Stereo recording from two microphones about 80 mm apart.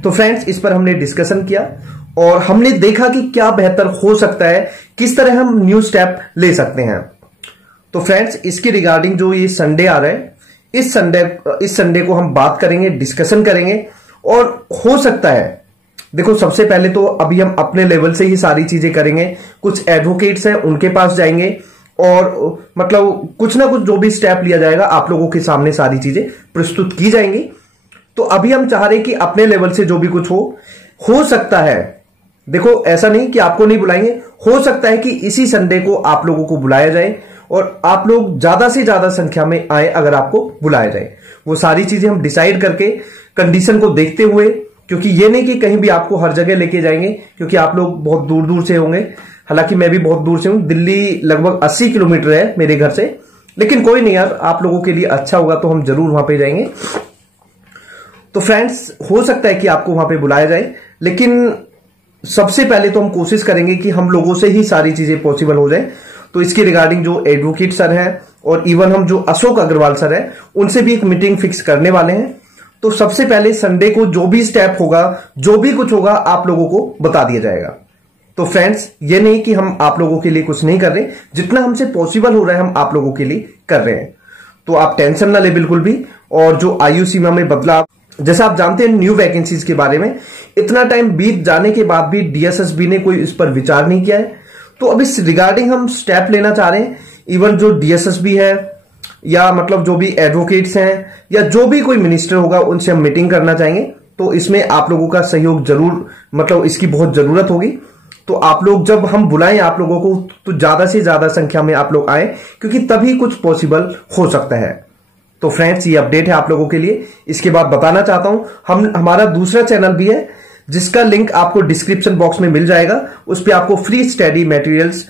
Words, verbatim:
तो फ्रेंड्स, इस पर हमने डिस्कशन किया और हमने देखा कि क्या बेहतर हो सकता है, किस तरह हम न्यू स्टेप ले सकते हैं। तो फ्रेंड्स, इसके रिगार्डिंग जो ये संडे आ रहा है, इस संडे इस संडे को हम बात करेंगे, डिस्कशन करेंगे। और हो सकता है, देखो सबसे पहले तो अभी हम अपने लेवल से ही सारी चीजें करेंगे। कुछ एडवोकेट्स हैं, उनके पास जाएंगे और मतलब कुछ ना कुछ जो भी स्टेप लिया जाएगा आप लोगों के सामने सारी चीजें प्रस्तुत की जाएंगी। तो अभी हम चाह रहे हैं कि अपने लेवल से जो भी कुछ हो हो सकता है, देखो ऐसा नहीं कि आपको नहीं बुलाएंगे, हो सकता है कि इसी संडे को आप लोगों को बुलाया जाए और आप लोग ज्यादा से ज्यादा संख्या में आए अगर आपको बुलाया जाए। वो सारी चीजें हम डिसाइड करके कंडीशन को देखते हुए, क्योंकि ये नहीं कि कहीं भी आपको हर जगह लेके जाएंगे, क्योंकि आप लोग बहुत दूर दूर से होंगे। हालांकि मैं भी बहुत दूर से हूं, दिल्ली लगभग अस्सी किलोमीटर है मेरे घर से, लेकिन कोई नहीं यार, आप लोगों के लिए अच्छा होगा तो हम जरूर वहां पे जाएंगे। तो फ्रेंड्स, हो सकता है कि आपको वहां पे बुलाया जाए, लेकिन सबसे पहले तो हम कोशिश करेंगे कि हम लोगों से ही सारी चीजें पॉसिबल हो जाए। तो इसकी रिगार्डिंग जो एडवोकेट सर हैं और इवन हम जो अशोक अग्रवाल सर हैं, उनसे भी एक मीटिंग फिक्स करने वाले हैं। तो सबसे पहले संडे को जो भी स्टेप होगा, जो भी कुछ होगा, आप लोगों को बता दिया जाएगा। तो फ्रेंड्स, ये नहीं कि हम आप लोगों के लिए कुछ नहीं कर रहे, जितना हमसे पॉसिबल हो रहा है हम आप लोगों के लिए कर रहे हैं। तो आप टेंशन ना ले बिल्कुल भी। और जो आयु सीमा में बदलाव, जैसा आप जानते हैं न्यू वैकेंसीज के बारे में, इतना टाइम बीत जाने के बाद भी डीएसएसबी ने कोई इस पर विचार नहीं किया है। तो अब इस रिगार्डिंग हम स्टेप लेना चाह रहे हैं। इवन जो डीएसएसबी है या मतलब जो भी एडवोकेट्स हैं या जो भी कोई मिनिस्टर होगा, उनसे हम मीटिंग करना चाहेंगे। तो इसमें आप लोगों का सहयोग जरूर, मतलब इसकी बहुत जरूरत होगी। तो आप लोग जब हम बुलाएं आप लोगों को, तो ज्यादा से ज्यादा संख्या में आप लोग आए, क्योंकि तभी कुछ पॉसिबल हो सकता है। तो फ्रेंड्स, ये अपडेट है आप लोगों के लिए। इसके बाद बताना चाहता हूं, हम हमारा दूसरा चैनल भी है, जिसका लिंक आपको डिस्क्रिप्शन बॉक्स में मिल जाएगा। उस पर आपको फ्री स्टडी मटेरियल्स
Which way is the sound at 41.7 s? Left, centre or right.
Right.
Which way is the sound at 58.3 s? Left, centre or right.
Right.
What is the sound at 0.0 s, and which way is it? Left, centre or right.
Speech, right.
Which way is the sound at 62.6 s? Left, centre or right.
Right.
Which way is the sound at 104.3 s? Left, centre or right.
Right.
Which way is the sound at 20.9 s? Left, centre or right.
Right.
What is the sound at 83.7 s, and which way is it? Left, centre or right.
Speech, right.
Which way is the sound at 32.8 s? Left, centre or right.
Right.